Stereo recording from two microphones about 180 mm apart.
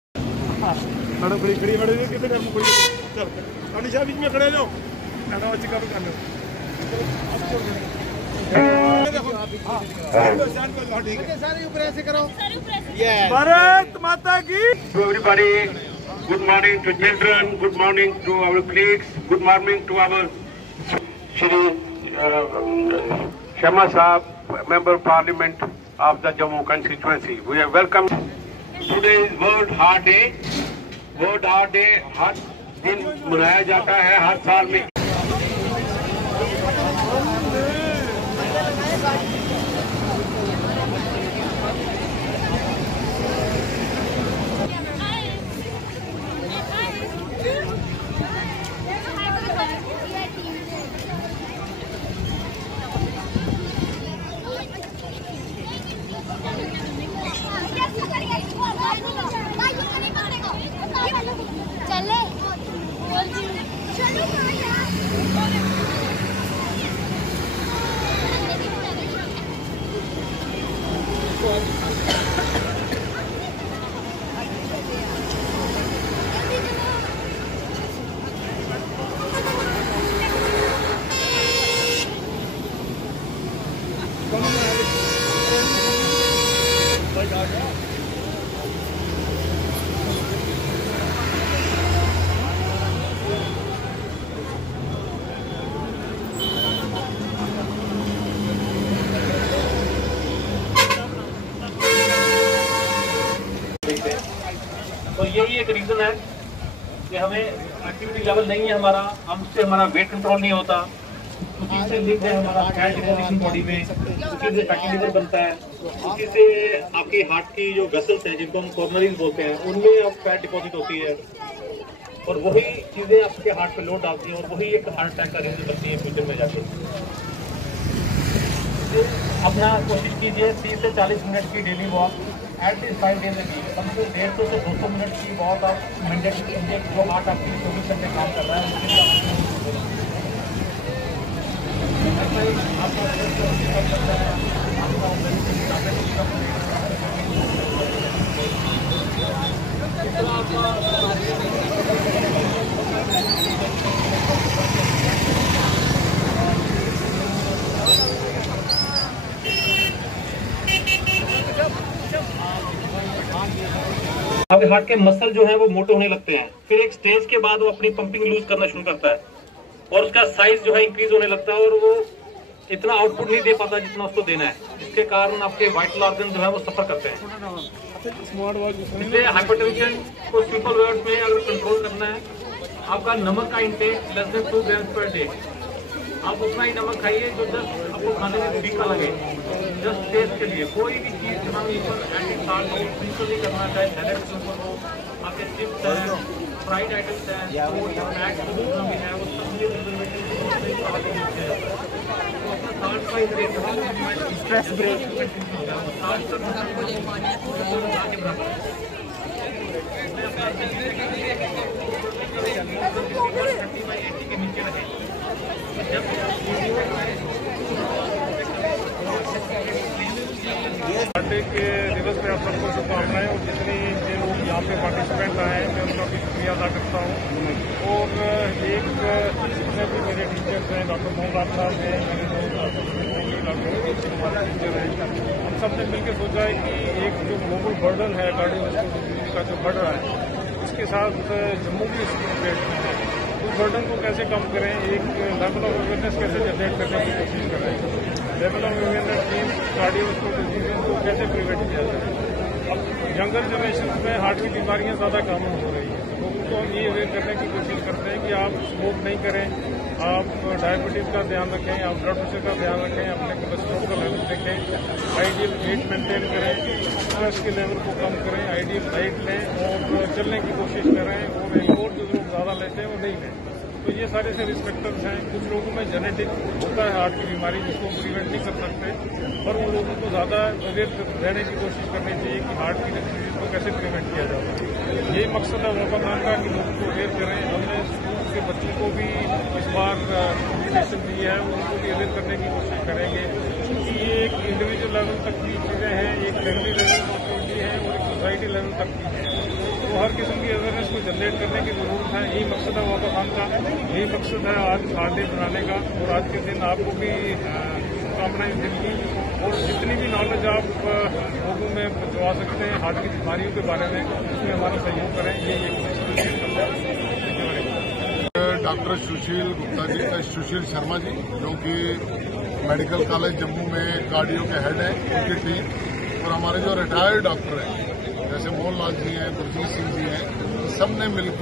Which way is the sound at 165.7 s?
50° left (ahead or behind).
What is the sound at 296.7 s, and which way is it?
Speech, 45° left (ahead or behind).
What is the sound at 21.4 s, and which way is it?
Speech, 30° right (ahead or behind).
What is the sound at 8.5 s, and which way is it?
A man's voice, 60° right (ahead or behind).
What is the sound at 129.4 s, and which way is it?
Speech, 30° left (ahead or behind).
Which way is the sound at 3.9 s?
45° right (ahead or behind).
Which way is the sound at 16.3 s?
60° right (ahead or behind).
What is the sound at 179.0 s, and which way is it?
A man's voice, 25° left (ahead or behind).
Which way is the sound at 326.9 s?
5° left (ahead or behind).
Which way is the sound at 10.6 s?
45° right (ahead or behind).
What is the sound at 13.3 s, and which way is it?
Speech, 10° right (ahead or behind).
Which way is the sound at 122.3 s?
40° left (ahead or behind).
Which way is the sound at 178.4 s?
50° left (ahead or behind).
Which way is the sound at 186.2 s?
25° left (ahead or behind).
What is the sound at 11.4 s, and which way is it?
A man's voice, 60° right (ahead or behind).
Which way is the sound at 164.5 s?
60° left (ahead or behind).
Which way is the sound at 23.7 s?
25° right (ahead or behind).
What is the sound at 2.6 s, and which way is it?
Speech, 35° left (ahead or behind).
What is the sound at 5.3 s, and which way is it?
A man's voice, 65° right (ahead or behind).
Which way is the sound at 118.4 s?
45° left (ahead or behind).